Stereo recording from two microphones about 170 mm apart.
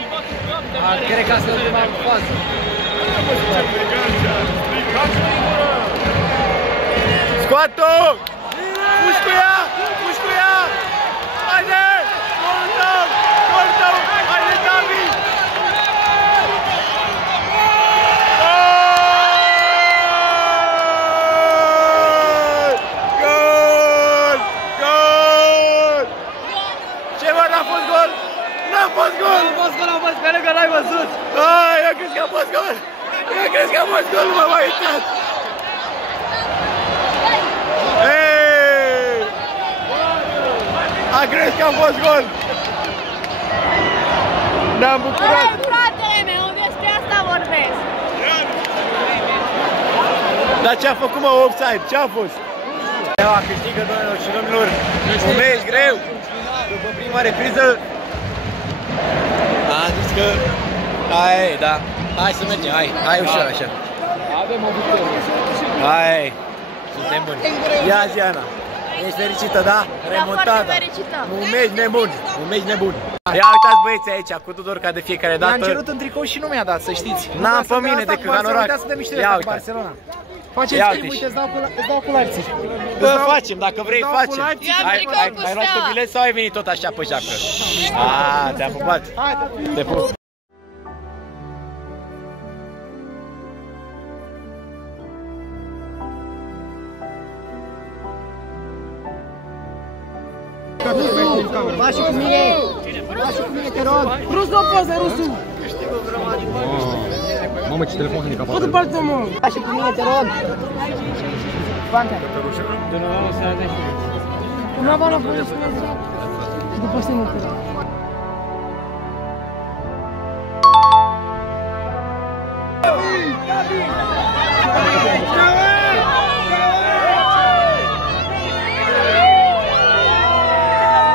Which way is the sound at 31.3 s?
Centre (ahead or behind).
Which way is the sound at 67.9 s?
20° right (ahead or behind).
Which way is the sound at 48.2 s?
60° left (ahead or behind).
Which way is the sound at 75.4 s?
15° right (ahead or behind).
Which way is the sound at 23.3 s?
15° left (ahead or behind).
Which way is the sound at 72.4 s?
5° right (ahead or behind).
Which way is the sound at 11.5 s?
5° right (ahead or behind).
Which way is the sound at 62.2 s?
40° left (ahead or behind).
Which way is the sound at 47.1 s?
25° left (ahead or behind).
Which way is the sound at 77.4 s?
15° left (ahead or behind).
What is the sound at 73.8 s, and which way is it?
Speech, 15° left (ahead or behind).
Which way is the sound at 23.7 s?
30° left (ahead or behind).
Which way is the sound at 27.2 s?
Centre (ahead or behind).